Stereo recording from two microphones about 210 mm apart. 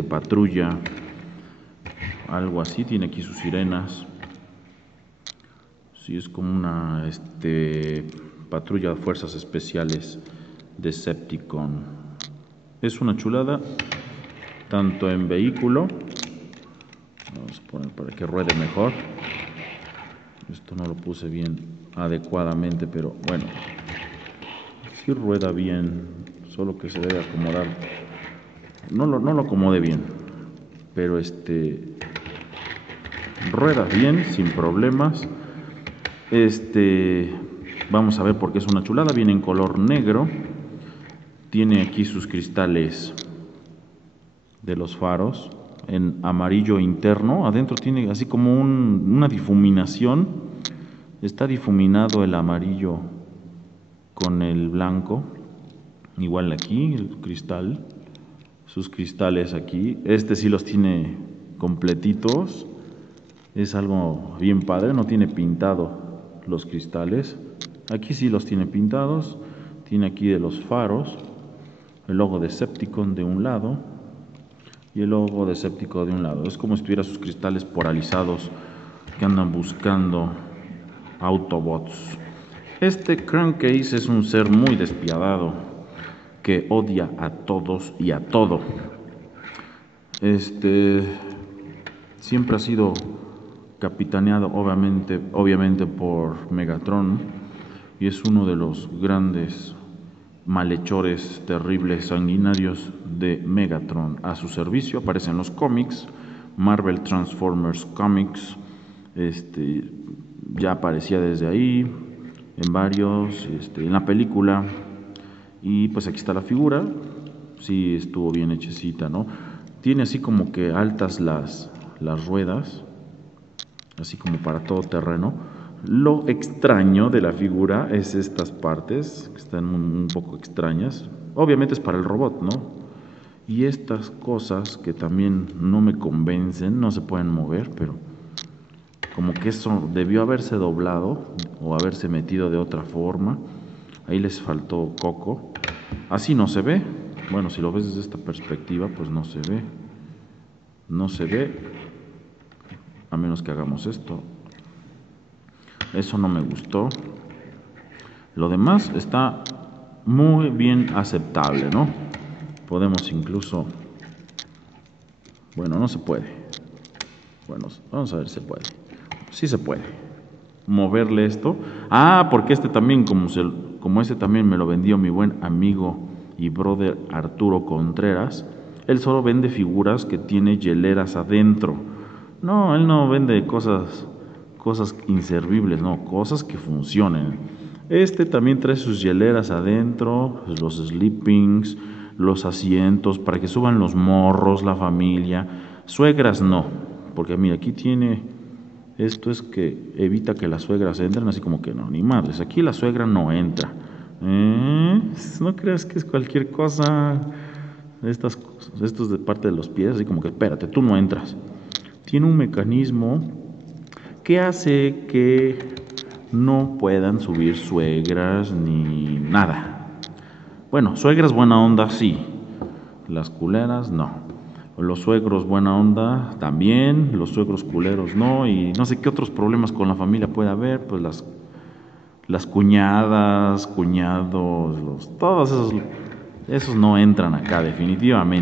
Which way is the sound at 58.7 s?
5° right (ahead or behind).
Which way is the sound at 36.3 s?
5° left (ahead or behind).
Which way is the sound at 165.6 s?
Centre (ahead or behind).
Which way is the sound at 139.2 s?
Centre (ahead or behind).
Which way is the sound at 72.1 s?
5° right (ahead or behind).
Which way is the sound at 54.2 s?
5° right (ahead or behind).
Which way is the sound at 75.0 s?
5° right (ahead or behind).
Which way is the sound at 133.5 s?
Centre (ahead or behind).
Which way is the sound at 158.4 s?
10° left (ahead or behind).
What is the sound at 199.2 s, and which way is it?
Speech, 5° left (ahead or behind).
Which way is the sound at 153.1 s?
5° left (ahead or behind).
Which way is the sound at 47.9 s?
Centre (ahead or behind).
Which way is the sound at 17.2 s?
10° right (ahead or behind).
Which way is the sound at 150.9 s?
5° left (ahead or behind).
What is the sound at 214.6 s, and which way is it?
Speech, centre (ahead or behind).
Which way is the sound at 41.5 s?
5° left (ahead or behind).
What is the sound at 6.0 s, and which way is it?
Speech, 5° left (ahead or behind).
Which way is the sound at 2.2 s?
5° left (ahead or behind).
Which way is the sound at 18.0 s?
Centre (ahead or behind).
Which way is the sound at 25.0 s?
10° right (ahead or behind).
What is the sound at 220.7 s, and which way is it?
Speech, 5° left (ahead or behind).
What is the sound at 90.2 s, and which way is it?
Speech, 10° left (ahead or behind).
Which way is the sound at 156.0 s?
5° left (ahead or behind).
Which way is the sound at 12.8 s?
5° left (ahead or behind).